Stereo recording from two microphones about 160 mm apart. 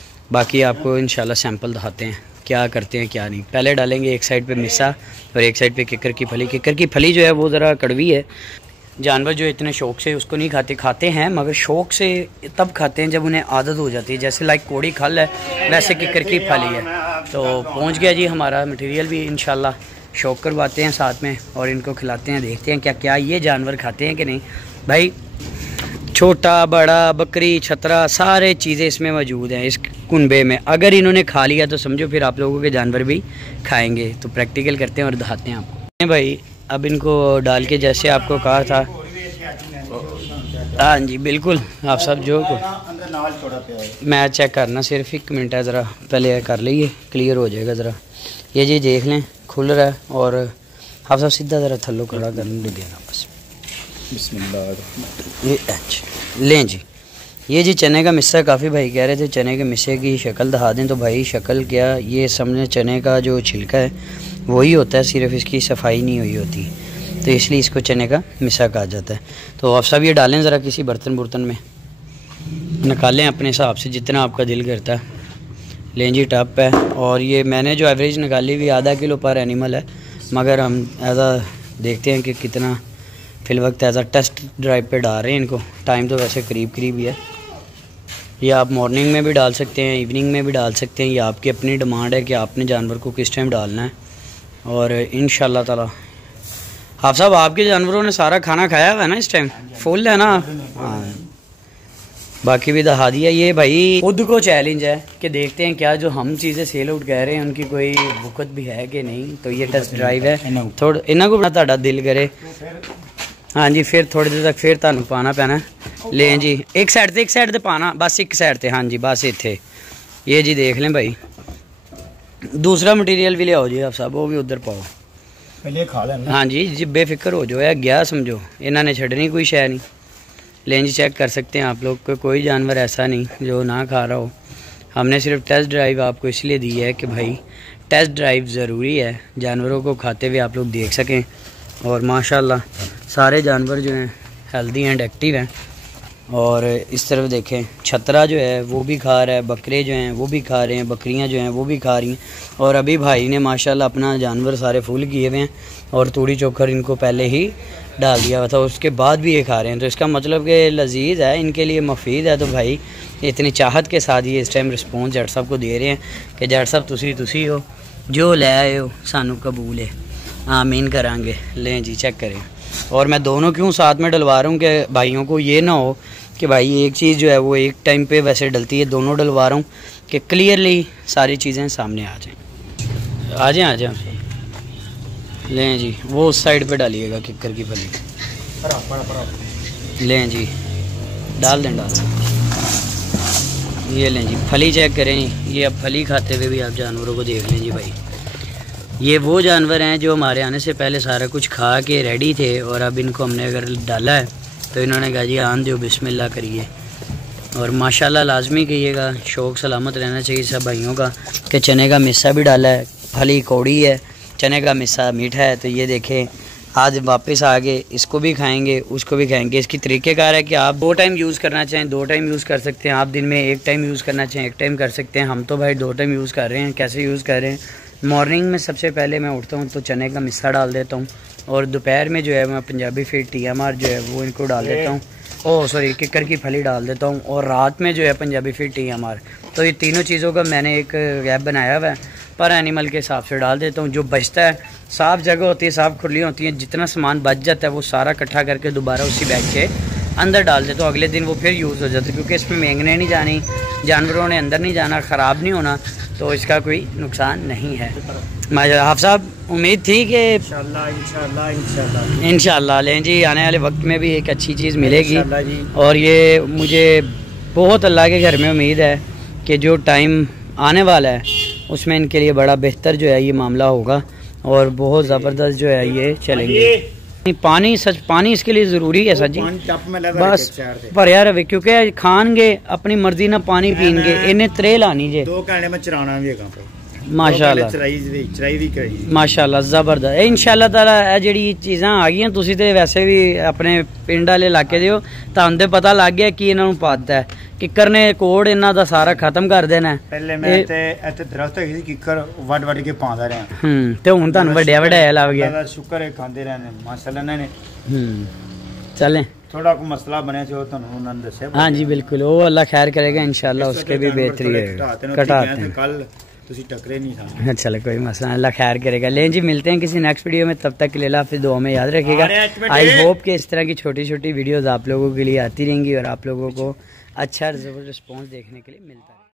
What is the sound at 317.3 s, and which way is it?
Speech, 15° left (ahead or behind).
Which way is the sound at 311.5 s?
30° left (ahead or behind).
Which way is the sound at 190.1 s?
10° left (ahead or behind).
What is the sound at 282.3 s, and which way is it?
Speech, 5° left (ahead or behind).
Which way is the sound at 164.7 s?
Centre (ahead or behind).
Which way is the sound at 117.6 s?
10° left (ahead or behind).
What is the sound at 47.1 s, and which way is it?
Speech, 5° left (ahead or behind).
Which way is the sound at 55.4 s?
5° left (ahead or behind).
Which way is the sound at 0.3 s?
5° left (ahead or behind).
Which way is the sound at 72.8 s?
5° left (ahead or behind).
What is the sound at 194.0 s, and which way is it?
Speech, 5° left (ahead or behind).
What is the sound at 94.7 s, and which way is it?
A man's voice, 5° left (ahead or behind).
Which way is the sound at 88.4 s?
5° left (ahead or behind).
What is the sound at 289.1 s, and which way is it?
Speech, 5° left (ahead or behind).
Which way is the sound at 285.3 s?
90° right.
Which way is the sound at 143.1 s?
15° left (ahead or behind).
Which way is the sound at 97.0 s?
5° left (ahead or behind).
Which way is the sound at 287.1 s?
5° left (ahead or behind).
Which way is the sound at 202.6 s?
5° right (ahead or behind).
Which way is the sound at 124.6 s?
5° right (ahead or behind).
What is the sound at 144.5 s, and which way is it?
Speech, centre (ahead or behind).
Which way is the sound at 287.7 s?
75° right (ahead or behind).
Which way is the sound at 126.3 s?
5° left (ahead or behind).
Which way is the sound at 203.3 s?
5° left (ahead or behind).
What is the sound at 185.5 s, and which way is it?
Speech, 5° left (ahead or behind).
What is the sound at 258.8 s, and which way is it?
Speech, 15° left (ahead or behind).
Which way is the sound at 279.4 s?
90° right.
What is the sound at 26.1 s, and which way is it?
A man's voice, 10° left (ahead or behind).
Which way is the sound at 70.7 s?
10° right (ahead or behind).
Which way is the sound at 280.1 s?
20° left (ahead or behind).